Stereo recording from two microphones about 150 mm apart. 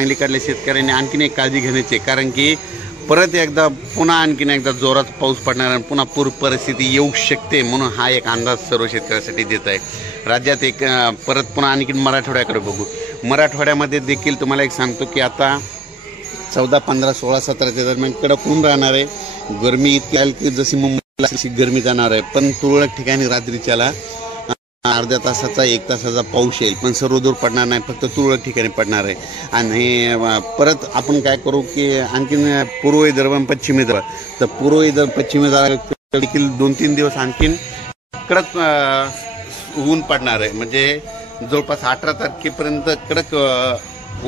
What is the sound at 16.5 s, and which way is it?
A man's voice, 40° right (ahead or behind).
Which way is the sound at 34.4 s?
35° right (ahead or behind).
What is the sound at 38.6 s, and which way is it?
A man's voice, 35° left (ahead or behind).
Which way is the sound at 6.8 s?
30° left (ahead or behind).